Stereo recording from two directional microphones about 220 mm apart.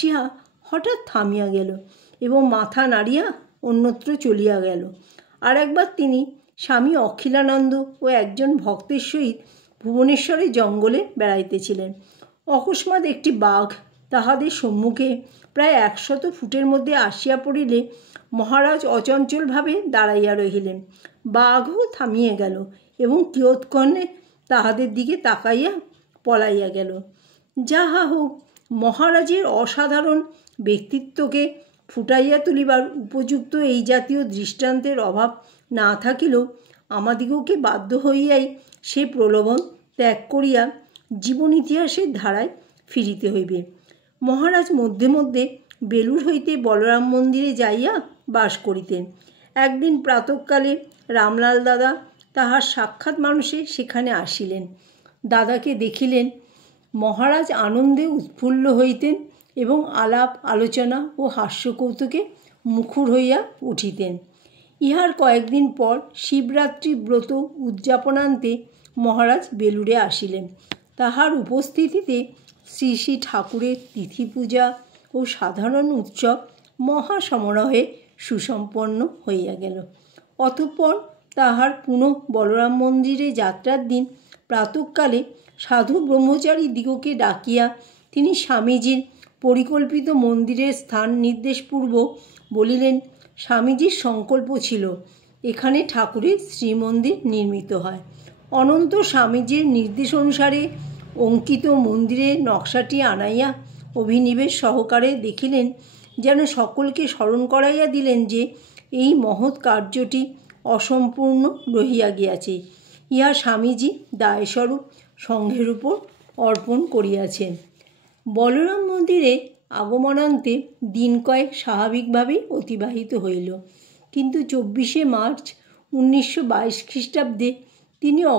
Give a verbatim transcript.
আসিয়া হঠাৎ থামিয়া গেল এবং মাথা নাড়িয়া অন্যত্র চলিয়া গেল। আর একবার তিনি স্বামী অখিলানন্দ ও একজন ভক্তের সহিত ভুবনেশ্বরের জঙ্গলে বেড়াইতেছিলেন। অকস্মাৎ একটি বাঘ তাহাদের সম্মুখে প্রায় একশত ফুটের মধ্যে আসিয়া পড়িলে মহারাজ অচঞ্চলভাবে দাঁড়াইয়া রহিলেন। বাঘও থামিয়া গেল এবং কিয়ৎক্ষণে তাহাদের দিকে তাকাইয়া পলাইয়া গেল। যাহা হোক, মহারাজের অসাধারণ ব্যক্তিত্বকে ফুটাইয়া তুলিবার উপযুক্ত এই জাতীয় দৃষ্টান্তের অভাব না থাকিলেও আমাদিগকে বাধ্য হইয়াই সে প্রলোভন ত্যাগ করিয়া জীবন ইতিহাসের ধারায় ফিরিতে হইবে। মহারাজ মধ্যে মধ্যে বেলুড় হইতে বলরাম মন্দিরে যাইয়া বাস করিতেন। একদিন প্রাতঃকালে রামলাল দাদা তাহার সাক্ষাৎ মানুষে সেখানে আসিলেন। দাদাকে দেখিলেন। মহারাজ আনন্দে উৎফুল্ল হইতেন এবং আলাপ আলোচনা ও হাস্যকৌতুকে মুখর হইয়া উঠিতেন। ইহার কয়েকদিন পর শিবরাত্রি ব্রত উদযাপনান্তে মহারাজ বেলুড়ে আসিলেন। তাহার উপস্থিতিতে শ্রী শ্রী ঠাকুরের তিথি পূজা ও সাধারণ উৎসব মহাসমারোহে সুসম্পন্ন হইয়া গেল। অতঃপর তাহার পুনঃ বলরাম মন্দিরে যাত্রার দিন প্রাতঃকালে সাধু ব্রহ্মচারী দিগকে ডাকিয়া তিনি স্বামীজির পরিকল্পিত মন্দিরের স্থান নির্দেশপূর্বক বলিলেন, স্বামীজির সংকল্প ছিল এখানে ঠাকুরের শ্রীমন্দির নির্মিত হয়। অনন্ত স্বামীজির নির্দেশ অনুসারে অঙ্কিত মন্দিরের নকশাটি আনাইয়া অভিনিবেশ সহকারে দেখিলেন, যেন সকলকে স্মরণ করাইয়া দিলেন যে এই মহৎ কার্যটি অসম্পূর্ণ রহিয়া গিয়াছে। ইহা স্বামীজি দায়স্বরূপ সংঘের উপর অর্পণ করিয়াছেন। বলরাম মন্দিরে আগমনান্তে দিন কয়েক স্বাভাবিকভাবেই অতিবাহিত হইল, কিন্তু চব্বিশে মার্চ উনিশশো বাইশ খ্রিস্টাব্দে তিনি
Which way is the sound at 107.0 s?
45° right (ahead or behind).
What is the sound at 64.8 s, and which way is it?
Speech, 45° right (ahead or behind).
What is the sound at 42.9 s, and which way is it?
Speech, 50° right (ahead or behind).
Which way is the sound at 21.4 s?
45° right (ahead or behind).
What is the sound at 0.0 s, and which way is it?
Speech, 45° right (ahead or behind).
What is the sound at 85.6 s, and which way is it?
Speech, 45° right (ahead or behind).